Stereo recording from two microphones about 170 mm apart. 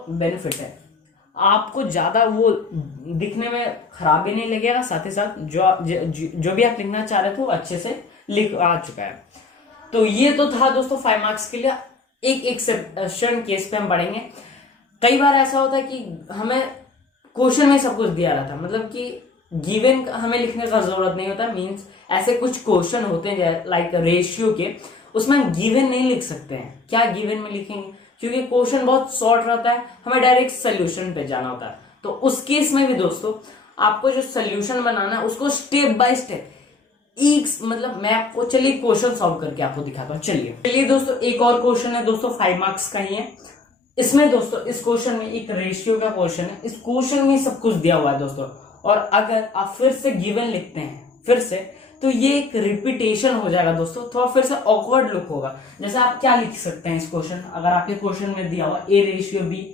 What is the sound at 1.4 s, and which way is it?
Speech, 50° left (ahead or behind).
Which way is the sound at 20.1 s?
30° left (ahead or behind).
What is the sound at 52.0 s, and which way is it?
Speech, 35° left (ahead or behind).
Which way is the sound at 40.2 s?
40° left (ahead or behind).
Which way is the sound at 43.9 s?
20° left (ahead or behind).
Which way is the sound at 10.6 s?
35° left (ahead or behind).